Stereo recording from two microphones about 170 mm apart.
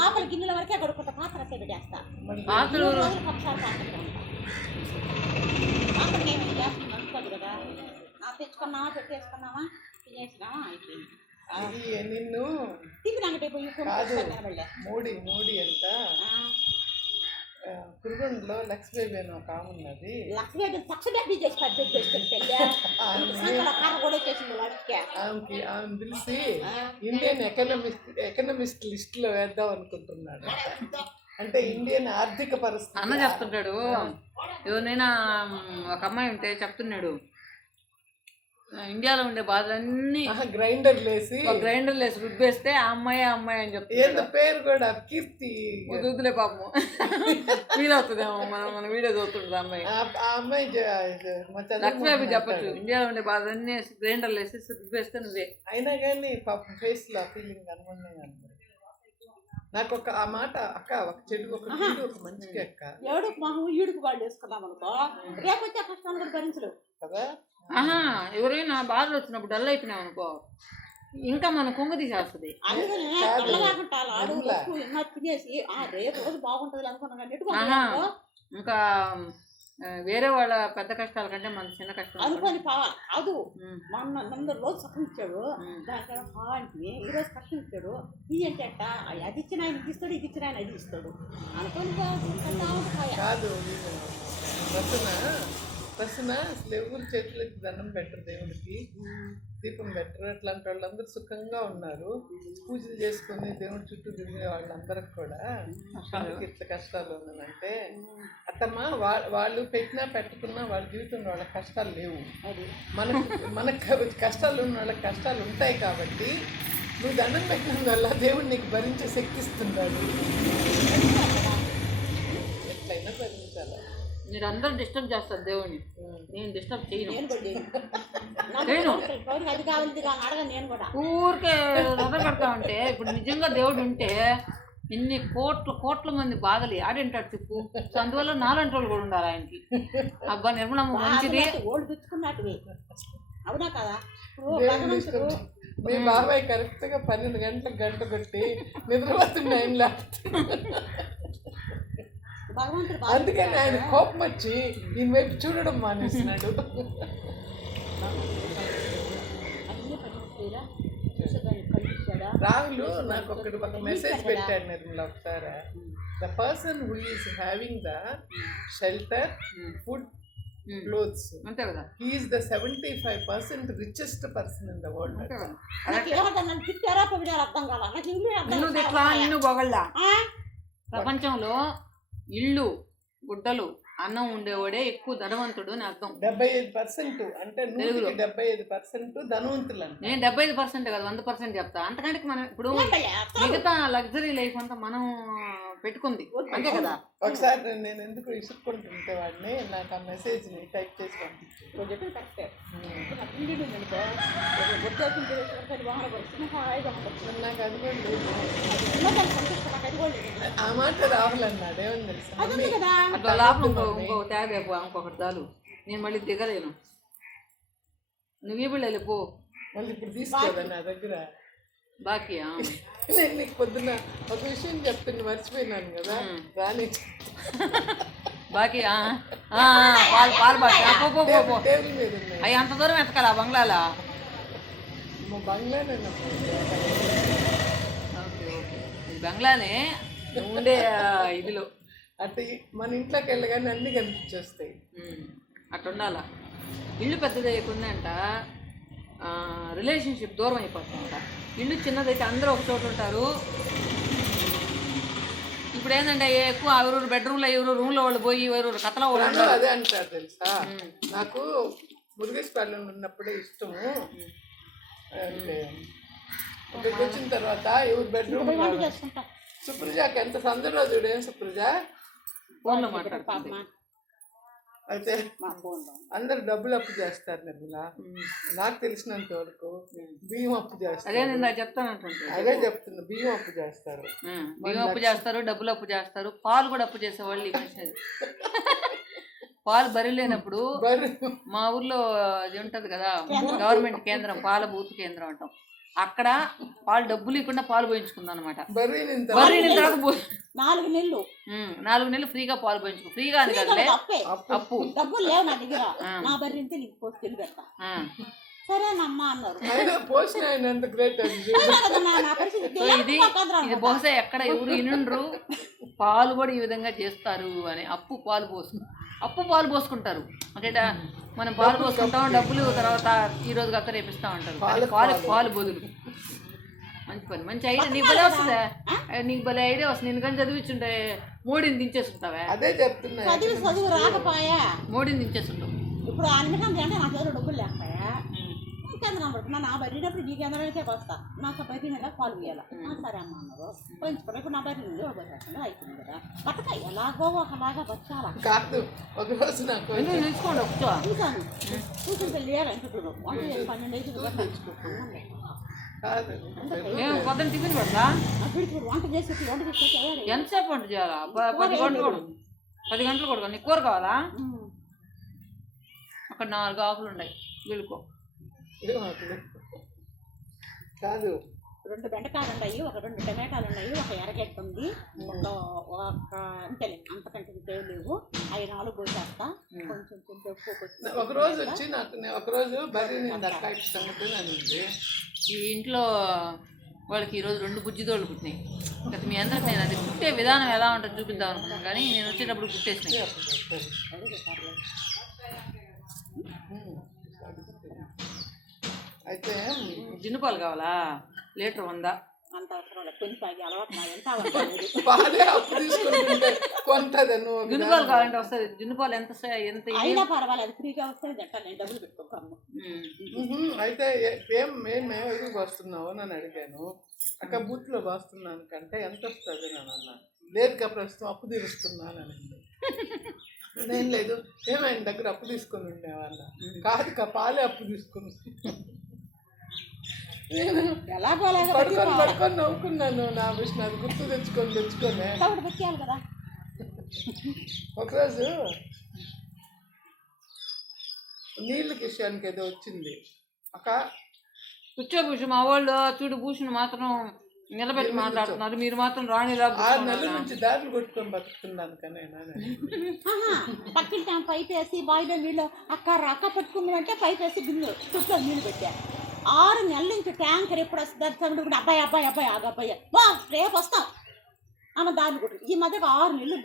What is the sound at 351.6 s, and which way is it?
Speech, 40° left (ahead or behind).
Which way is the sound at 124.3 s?
10° right (ahead or behind).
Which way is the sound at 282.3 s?
25° right (ahead or behind).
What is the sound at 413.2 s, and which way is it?
Speech, 25° right (ahead or behind).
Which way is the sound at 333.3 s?
40° right (ahead or behind).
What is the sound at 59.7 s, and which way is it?
Speech, 20° right (ahead or behind).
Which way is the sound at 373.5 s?
35° right (ahead or behind).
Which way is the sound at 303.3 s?
5° right (ahead or behind).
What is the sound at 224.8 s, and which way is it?
Speech, 25° right (ahead or behind).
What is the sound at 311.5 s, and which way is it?
A child's voice, 40° right (ahead or behind).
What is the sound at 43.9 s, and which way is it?
A woman's voice, 20° right (ahead or behind).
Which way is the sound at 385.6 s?
5° right (ahead or behind).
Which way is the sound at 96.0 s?
25° right (ahead or behind).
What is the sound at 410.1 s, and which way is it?
A woman's voice, 40° right (ahead or behind).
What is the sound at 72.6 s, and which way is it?
A woman's voice, 30° right (ahead or behind).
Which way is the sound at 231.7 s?
25° right (ahead or behind).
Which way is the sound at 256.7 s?
5° right (ahead or behind).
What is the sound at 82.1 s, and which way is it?
A woman's voice, 35° right (ahead or behind).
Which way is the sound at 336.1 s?
40° right (ahead or behind).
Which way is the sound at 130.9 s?
10° right (ahead or behind).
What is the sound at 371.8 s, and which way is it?
A woman's voice, 35° right (ahead or behind).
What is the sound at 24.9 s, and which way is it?
A woman's voice, 25° right (ahead or behind).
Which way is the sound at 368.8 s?
25° right (ahead or behind).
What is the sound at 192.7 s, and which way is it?
Speech, 30° right (ahead or behind).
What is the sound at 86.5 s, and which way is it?
A woman's voice, 35° right (ahead or behind).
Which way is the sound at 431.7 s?
20° right (ahead or behind).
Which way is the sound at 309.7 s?
20° right (ahead or behind).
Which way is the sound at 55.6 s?
20° right (ahead or behind).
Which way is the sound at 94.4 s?
40° left (ahead or behind).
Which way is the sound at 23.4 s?
30° right (ahead or behind).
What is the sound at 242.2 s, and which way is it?
A woman's voice, 25° right (ahead or behind).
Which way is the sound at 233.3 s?
5° right (ahead or behind).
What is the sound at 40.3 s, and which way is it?
A woman's voice, 25° right (ahead or behind).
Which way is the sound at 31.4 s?
20° right (ahead or behind).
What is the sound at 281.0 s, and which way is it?
Speech, 5° right (ahead or behind).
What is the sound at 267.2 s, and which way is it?
Speech, 20° right (ahead or behind).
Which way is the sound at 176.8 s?
30° right (ahead or behind).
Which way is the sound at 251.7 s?
5° right (ahead or behind).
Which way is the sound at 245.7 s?
5° right (ahead or behind).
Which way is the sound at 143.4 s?
30° right (ahead or behind).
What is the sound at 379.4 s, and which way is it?
Speech, 40° right (ahead or behind).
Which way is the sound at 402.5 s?
35° right (ahead or behind).